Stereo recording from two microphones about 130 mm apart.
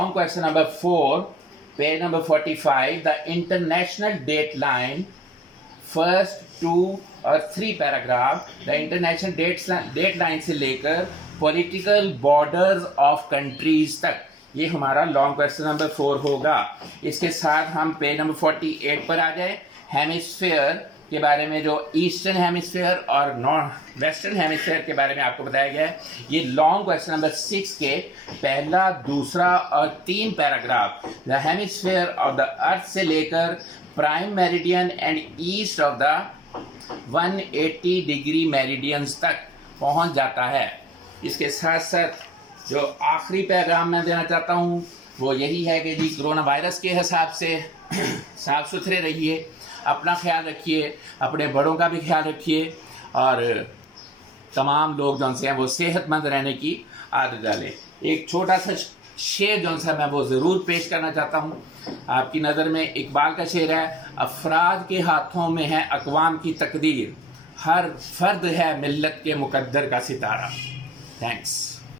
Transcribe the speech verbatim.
Question number four, page number forty-five, the international date line, first two or three paragraph, the international dates date line से लेकर political borders of countries तक, ये हमारा long question number four होगा। इसके साथ हम page number forty eight पर आ जाए। हेमिस्फीयर के बारे में जो ईस्टर्न हेमिस्फीयर और नॉर्थ वेस्टर्न हेमिस्फीयर के बारे में आपको बताया गया है। ये लॉन्ग क्वेश्चन नंबर सिक्स के पहला, दूसरा और तीन paragraph, the hemisphere of the earth से लेकर prime meridian and east of the one eighty degree meridians तक पहुंच जाता है। इसके साथ साथ जो आखिरी पैगाम मैं देना चाहता हूँ वो यही है कि जी कोरोना वायरस के हिसाब से साफ सुथरे रहिए, अपना ख्याल रखिए, अपने बड़ों का भी ख्याल रखिए और तमाम लोग जो से हैं वो सेहतमंद रहने की आदत डालें। एक छोटा सा शेर जो सा मैं वो ज़रूर पेश करना चाहता हूँ आपकी नज़र में। इकबाल का शेर है, अफराद के हाथों में है अक़वाम की तकदीर, हर फर्द है मिल्लत के मुकद्दर का सितारा। थैंक्स।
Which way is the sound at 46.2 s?
85° right.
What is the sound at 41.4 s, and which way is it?
Speech, 65° right (ahead or behind).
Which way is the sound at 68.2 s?
60° right (ahead or behind).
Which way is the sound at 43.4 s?
45° right (ahead or behind).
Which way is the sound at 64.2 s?
40° right (ahead or behind).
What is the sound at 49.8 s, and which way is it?
Speech, 50° right (ahead or behind).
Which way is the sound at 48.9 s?
90° right.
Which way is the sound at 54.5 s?
50° right (ahead or behind).